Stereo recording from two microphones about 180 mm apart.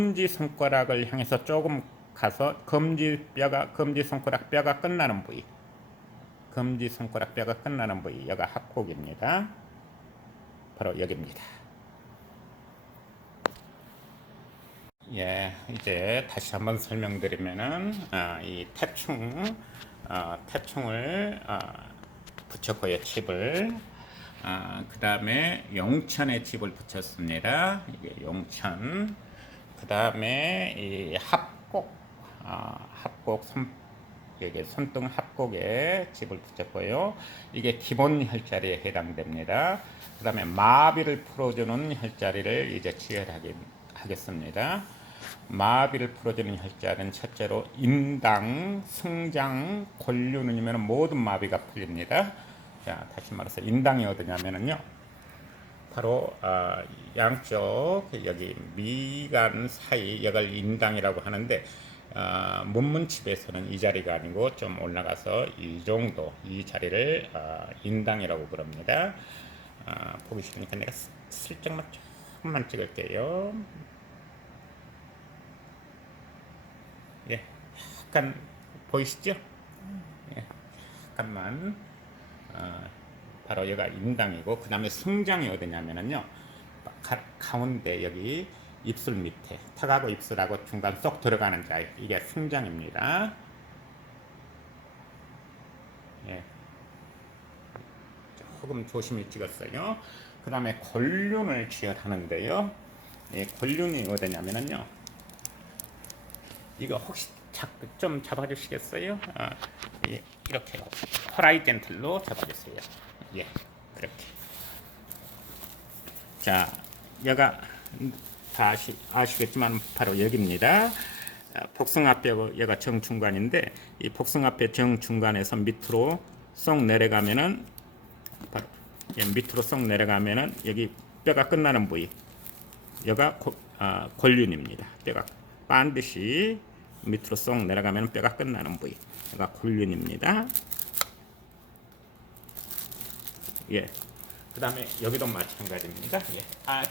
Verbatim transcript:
검지손가락을 향해서 조금 가서 검지뼈가 검지손가락 뼈가 끝나는 부위, 검지손가락 뼈가 끝나는 부위, 여기가 합곡입니다. 바로 여기입니다. 예, 이제 다시 한번 설명드리면은 아, 이 태충, 아, 태충을 아, 붙였고요, 칩을. 아, 그 다음에 용천에 칩을 붙였습니다. 이게 용천. 그 다음에 이 합곡, 아, 합곡 손, 여기 손등 합곡에 칩을 붙였고요. 이게 기본 혈자리에 해당됩니다. 그 다음에 마비를 풀어주는 혈자리를 이제 치열하겠습니다. 마비를 풀어주는 혈자리는 첫째로 인당, 승장, 골륜이면 모든 마비가 풀립니다. 자, 다시 말해서 인당이 어디냐면은요, 바로 어, 양쪽 여기 미간 사이, 이걸 인당이라고 하는데 어, 문문칩에서는 이 자리가 아니고 좀 올라가서 이 정도, 이 자리를 어, 인당이라고 부릅니다. 어, 보기 싫으니까 내가 슬쩍만 조금만 찍을게요. 예, 약간 보이시죠? 예, 잠깐만. 어, 바로 여기가 인당이고, 그 다음에 승장이 어디냐면은요, 가, 가운데 여기 입술 밑에, 턱하고 입술하고 중간 쏙 들어가는 자리, 이게 승장입니다. 예, 조금 조심히 찍었어요. 그 다음에 골륜을 치열하는데요, 예, 골륜이 어디냐면은요, 이거 혹시 자, 좀 잡아주시겠어요? 어, 예, 이렇게 호라이젠틀로 잡아주세요. 예, 그렇게. 자, 여가 다 아시, 아시겠지만 바로 여기입니다. 복숭아뼈, 여가 정중간인데 이 복숭아뼈 정중간에서 밑으로 쏙 내려가면은 바로 예, 밑으로 쏙 내려가면은 여기 뼈가 끝나는 부위, 여가 고, 아, 골륜입니다. 뼈가 반드시 밑으로 쏙 내려가면 뼈가 끝나는 부위, 여기가 골륜입니다. 예. 그 다음에 여기도 마찬가지입니다. 예. 아,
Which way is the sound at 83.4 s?
35° right (ahead or behind).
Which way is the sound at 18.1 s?
Centre (ahead or behind).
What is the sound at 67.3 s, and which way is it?
Speech, 30° right (ahead or behind).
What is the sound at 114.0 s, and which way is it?
Speech, 50° left (ahead or behind).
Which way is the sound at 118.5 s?
30° left (ahead or behind).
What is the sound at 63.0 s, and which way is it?
Speech, 30° right (ahead or behind).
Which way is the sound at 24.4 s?
10° left (ahead or behind).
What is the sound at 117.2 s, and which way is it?
Speech, 55° left (ahead or behind).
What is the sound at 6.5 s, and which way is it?
Speech, 15° left (ahead or behind).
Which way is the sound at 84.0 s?
35° right (ahead or behind).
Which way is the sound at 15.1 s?
20° right (ahead or behind).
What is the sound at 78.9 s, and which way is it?
Speech, 30° right (ahead or behind).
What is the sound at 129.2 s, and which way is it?
Speech, 50° left (ahead or behind).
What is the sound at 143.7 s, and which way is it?
Speech, 50° left (ahead or behind).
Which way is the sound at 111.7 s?
25° left (ahead or behind).